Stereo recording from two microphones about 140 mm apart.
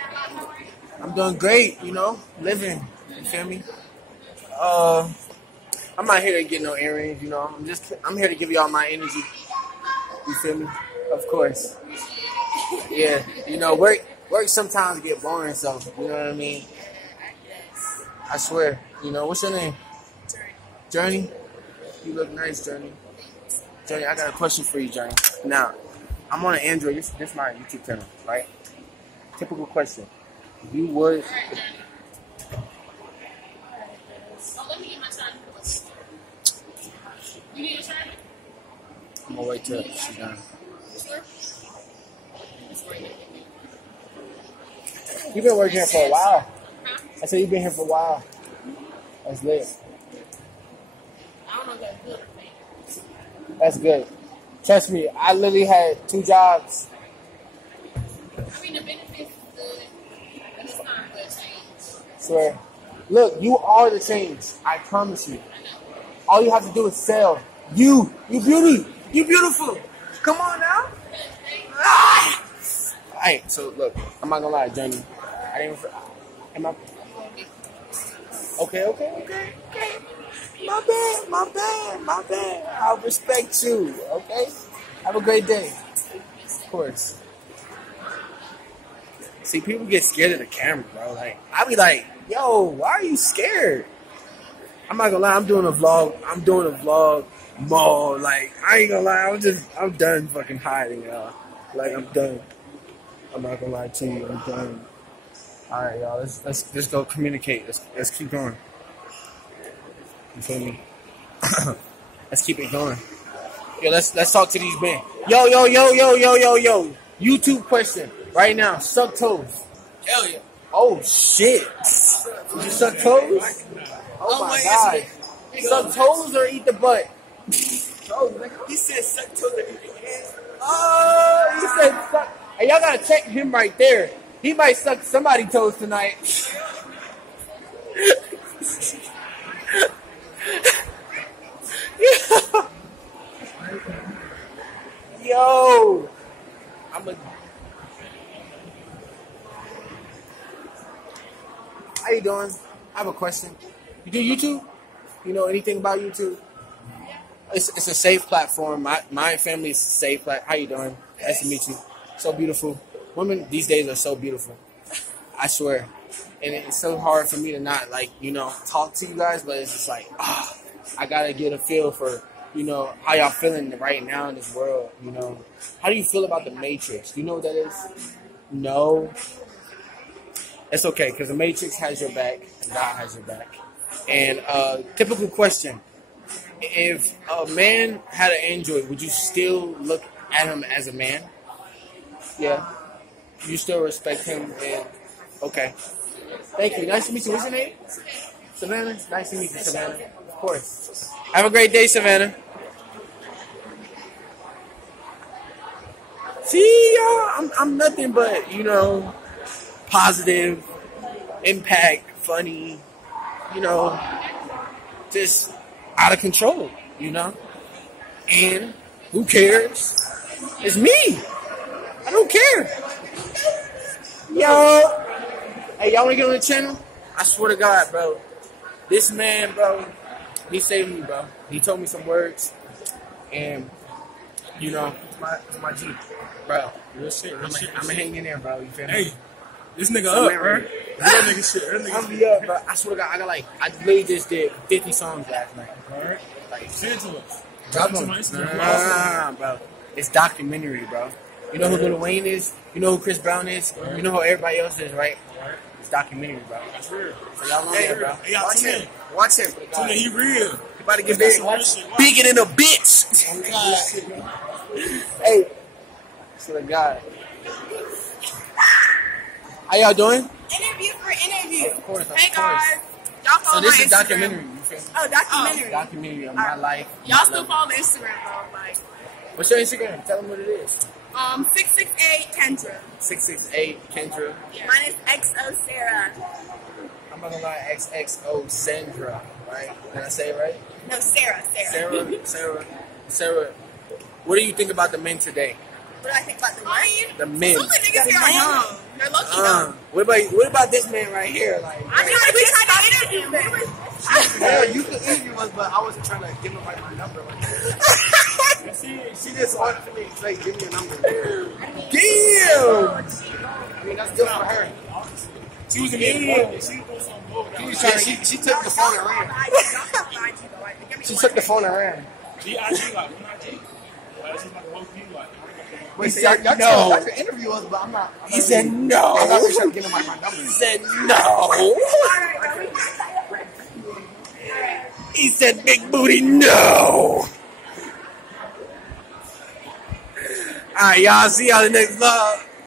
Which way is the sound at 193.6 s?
20° left (ahead or behind).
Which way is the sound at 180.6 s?
15° left (ahead or behind).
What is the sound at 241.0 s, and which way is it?
Music, 10° right (ahead or behind).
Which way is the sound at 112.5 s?
15° left (ahead or behind).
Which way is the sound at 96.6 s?
15° right (ahead or behind).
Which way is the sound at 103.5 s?
5° right (ahead or behind).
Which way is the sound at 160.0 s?
15° left (ahead or behind).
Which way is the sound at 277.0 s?
35° left (ahead or behind).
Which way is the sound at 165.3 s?
20° left (ahead or behind).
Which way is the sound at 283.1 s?
10° right (ahead or behind).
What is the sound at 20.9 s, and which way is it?
Speech, 25° left (ahead or behind).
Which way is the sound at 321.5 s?
80° left.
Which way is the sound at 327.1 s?
90° left.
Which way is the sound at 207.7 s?
5° left (ahead or behind).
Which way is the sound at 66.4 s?
15° left (ahead or behind).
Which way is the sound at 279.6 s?
Centre (ahead or behind).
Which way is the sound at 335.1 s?
10° left (ahead or behind).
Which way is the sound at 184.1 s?
15° left (ahead or behind).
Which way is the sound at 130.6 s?
20° right (ahead or behind).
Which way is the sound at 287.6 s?
5° left (ahead or behind).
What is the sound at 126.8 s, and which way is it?
A man's voice, centre (ahead or behind).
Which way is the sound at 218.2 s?
15° left (ahead or behind).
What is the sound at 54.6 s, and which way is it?
Speech, 15° left (ahead or behind).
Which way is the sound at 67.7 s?
30° left (ahead or behind).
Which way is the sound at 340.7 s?
10° left (ahead or behind).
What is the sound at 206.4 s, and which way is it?
Music, 10° left (ahead or behind).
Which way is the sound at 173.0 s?
15° left (ahead or behind).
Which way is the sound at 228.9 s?
15° right (ahead or behind).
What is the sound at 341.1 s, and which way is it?
Music, 5° left (ahead or behind).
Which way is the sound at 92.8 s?
20° left (ahead or behind).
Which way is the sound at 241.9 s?
Centre (ahead or behind).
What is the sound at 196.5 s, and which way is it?
A man's voice, 25° left (ahead or behind).